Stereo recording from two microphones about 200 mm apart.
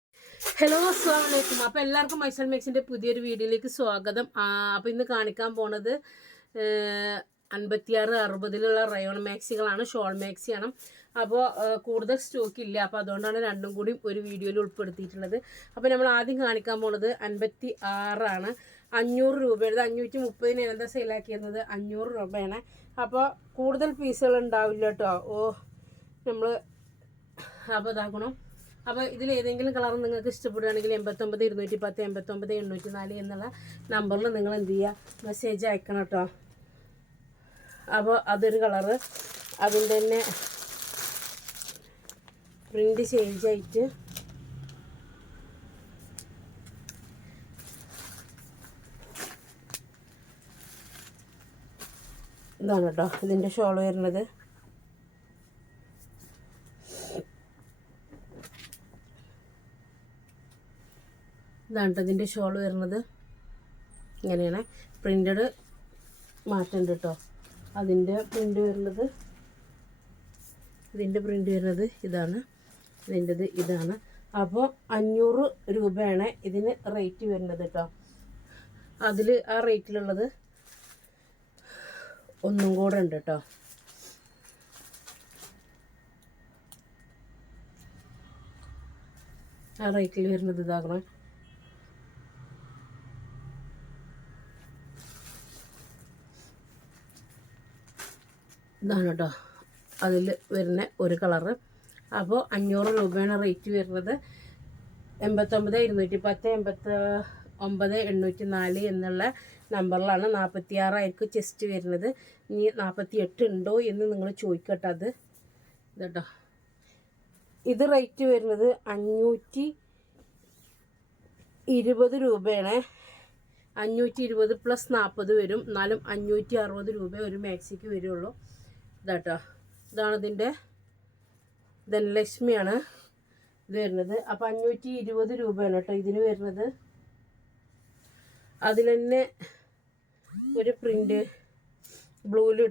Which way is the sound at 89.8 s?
15° right (ahead or behind).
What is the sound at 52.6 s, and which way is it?
Speech, 10° right (ahead or behind).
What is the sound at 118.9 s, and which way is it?
Speech, 10° right (ahead or behind).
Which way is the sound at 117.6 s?
10° right (ahead or behind).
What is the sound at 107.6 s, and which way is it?
Speech, 15° right (ahead or behind).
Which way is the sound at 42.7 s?
10° right (ahead or behind).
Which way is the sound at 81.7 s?
15° right (ahead or behind).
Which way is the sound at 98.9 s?
20° right (ahead or behind).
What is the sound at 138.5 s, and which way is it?
Speech, 10° right (ahead or behind).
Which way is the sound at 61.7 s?
15° right (ahead or behind).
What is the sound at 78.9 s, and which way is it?
Speech, 15° right (ahead or behind).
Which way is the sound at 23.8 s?
10° right (ahead or behind).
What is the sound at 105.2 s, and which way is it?
Speech, 15° right (ahead or behind).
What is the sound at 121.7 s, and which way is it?
Speech, 10° right (ahead or behind).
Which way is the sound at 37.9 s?
10° right (ahead or behind).